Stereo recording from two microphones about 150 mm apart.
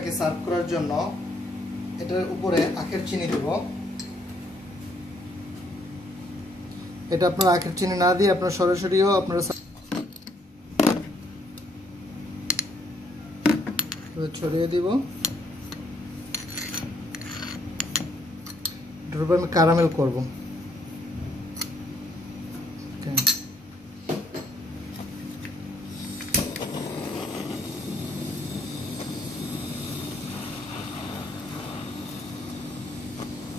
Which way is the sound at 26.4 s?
30° left (ahead or behind).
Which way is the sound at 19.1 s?
20° right (ahead or behind).